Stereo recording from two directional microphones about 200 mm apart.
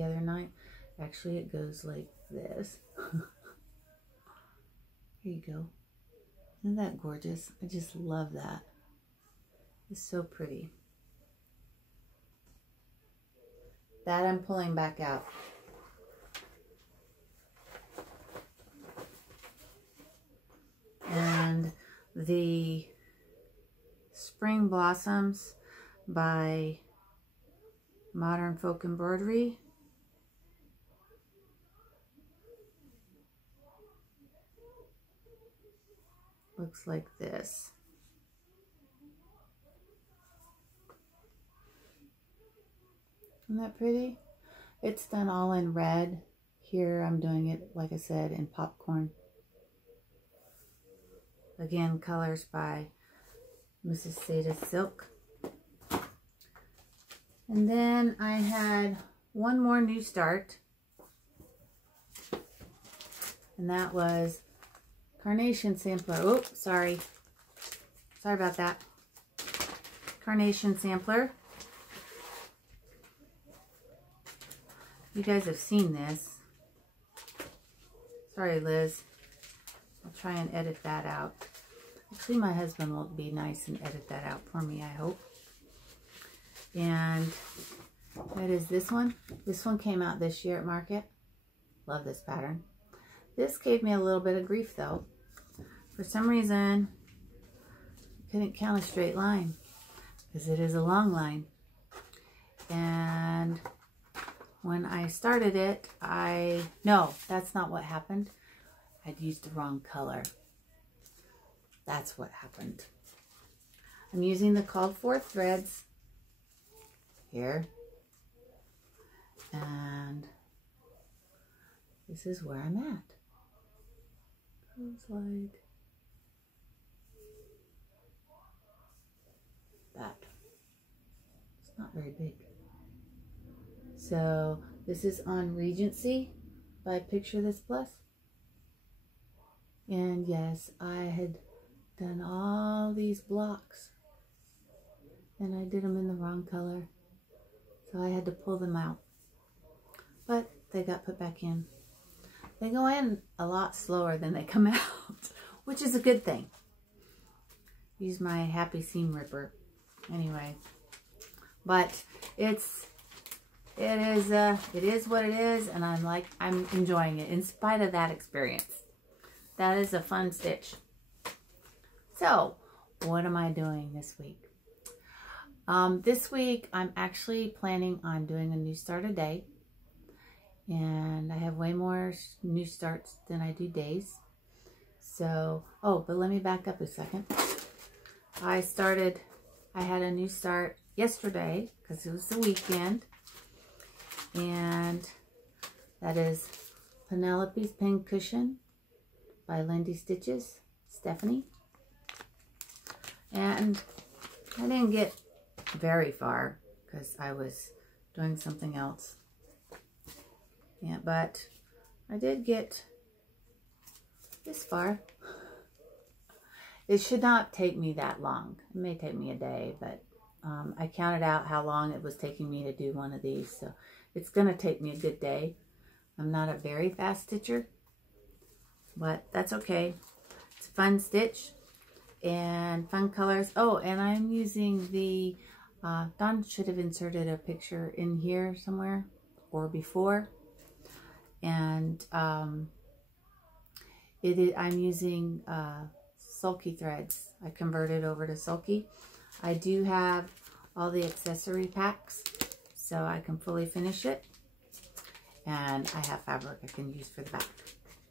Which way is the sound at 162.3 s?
10° right (ahead or behind).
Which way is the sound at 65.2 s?
20° right (ahead or behind).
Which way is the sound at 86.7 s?
5° right (ahead or behind).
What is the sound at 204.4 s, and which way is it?
Speech, 10° right (ahead or behind).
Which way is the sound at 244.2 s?
10° right (ahead or behind).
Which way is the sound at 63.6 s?
10° right (ahead or behind).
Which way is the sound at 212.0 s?
10° right (ahead or behind).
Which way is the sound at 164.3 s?
10° right (ahead or behind).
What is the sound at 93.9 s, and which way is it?
Speech, 20° right (ahead or behind).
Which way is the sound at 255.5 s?
10° right (ahead or behind).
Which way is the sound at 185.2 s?
15° right (ahead or behind).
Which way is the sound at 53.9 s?
10° right (ahead or behind).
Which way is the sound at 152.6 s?
15° right (ahead or behind).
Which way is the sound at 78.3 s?
10° right (ahead or behind).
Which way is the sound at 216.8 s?
20° right (ahead or behind).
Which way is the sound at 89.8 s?
20° right (ahead or behind).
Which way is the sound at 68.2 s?
10° right (ahead or behind).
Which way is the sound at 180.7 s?
10° right (ahead or behind).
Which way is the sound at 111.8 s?
15° right (ahead or behind).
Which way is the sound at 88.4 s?
5° right (ahead or behind).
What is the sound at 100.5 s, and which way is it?
Speech, 10° right (ahead or behind).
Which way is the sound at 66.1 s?
10° right (ahead or behind).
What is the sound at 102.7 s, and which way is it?
Speech, 5° right (ahead or behind).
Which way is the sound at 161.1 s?
10° right (ahead or behind).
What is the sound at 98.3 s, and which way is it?
Speech, 10° right (ahead or behind).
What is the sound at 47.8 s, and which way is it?
Speech, 20° right (ahead or behind).